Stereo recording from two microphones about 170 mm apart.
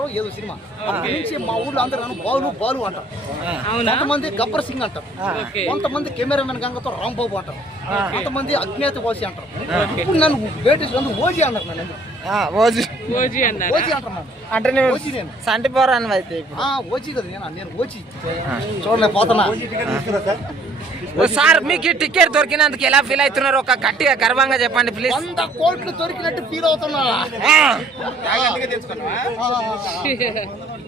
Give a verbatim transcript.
ఏదో సినిమా నుంచి మా ఊళ్ళో అందరూ నన్ను బాలు బాలు అంటారు. కొంతమంది గబ్బర్ సింగ్ అంటారు, కొంతమంది కెమెరామెన్ గంగతో రాంబాబు అంటారు, కొంతమంది అజ్ఞాత ఓజీ అంటారు. ఇప్పుడు నన్ను బేటీస్ ఓజీ అన్నారు. నన్ను ఓజీ ఓజీ అంటున్నాను అంటే నేను సంటిపోరాను అయితే ఓజీ కదా. నేను నేను ఓజీ చూడలేకపోతున్నా. సార్ మీకు టికెట్ దొరికినందుకు ఎలా ఫీల్ అవుతున్నారు? ఒక గట్టిగా గర్వంగా చెప్పండి ప్లీజ్. వంద కోట్లు దొరికినట్టు ఫీల్ అవుతున్నా.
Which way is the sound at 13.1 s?
50° left (ahead or behind).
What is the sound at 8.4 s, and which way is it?
A man's voice, 35° left (ahead or behind).